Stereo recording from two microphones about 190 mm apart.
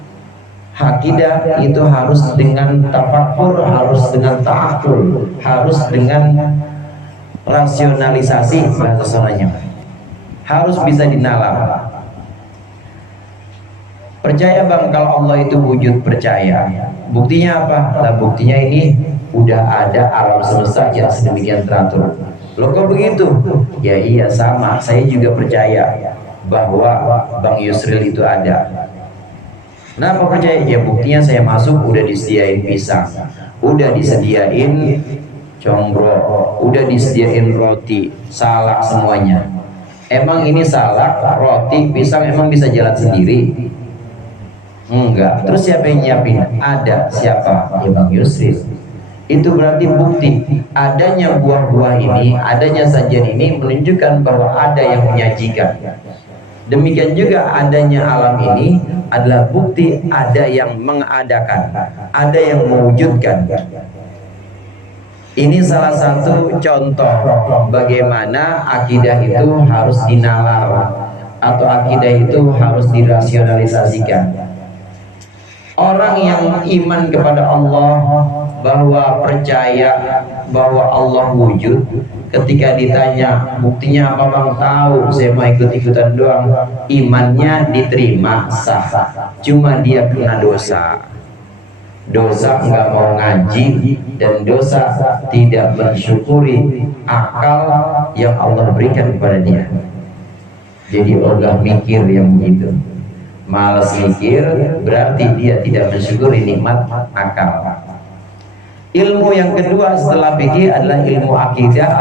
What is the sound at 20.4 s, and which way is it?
A man's voice, 65° left (ahead or behind).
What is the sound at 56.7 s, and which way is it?
A man's voice, 60° left (ahead or behind).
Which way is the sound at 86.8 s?
60° left (ahead or behind).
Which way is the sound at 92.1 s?
55° left (ahead or behind).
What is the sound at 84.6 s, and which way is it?
A man's voice, 60° left (ahead or behind).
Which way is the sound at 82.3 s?
60° left (ahead or behind).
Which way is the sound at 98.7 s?
60° left (ahead or behind).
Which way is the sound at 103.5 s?
55° left (ahead or behind).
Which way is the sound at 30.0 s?
70° left (ahead or behind).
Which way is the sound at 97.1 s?
55° left (ahead or behind).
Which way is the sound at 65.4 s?
65° left (ahead or behind).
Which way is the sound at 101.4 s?
50° left (ahead or behind).